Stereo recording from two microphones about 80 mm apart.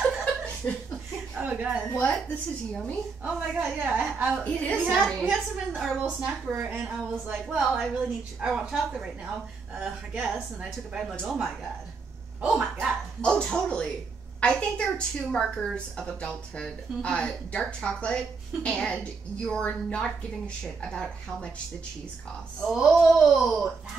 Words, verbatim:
Oh god. What? This is yummy? Oh my god, yeah. I, I, it is we had, yummy. We had some in our little snack drawer, and I was like, well, I really need, I want chocolate right now, uh, I guess. And I took a bite and like, oh my god. Oh my god. Oh, totally. I think there are two markers of adulthood. uh, dark chocolate, and you're not giving a shit about how much the cheese costs. Oh,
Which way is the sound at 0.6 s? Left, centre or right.
Left.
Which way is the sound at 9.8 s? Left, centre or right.
Centre.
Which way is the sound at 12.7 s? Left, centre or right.
Centre.